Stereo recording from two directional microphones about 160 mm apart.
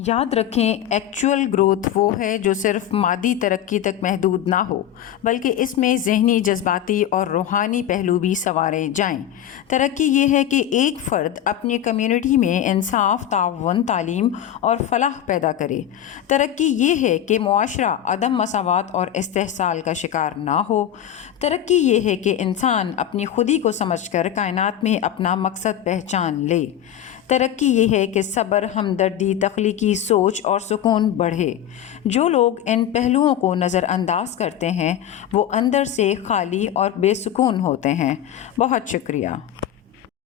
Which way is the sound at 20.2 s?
50° left (ahead or behind).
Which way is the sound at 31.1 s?
50° left (ahead or behind).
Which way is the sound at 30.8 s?
30° left (ahead or behind).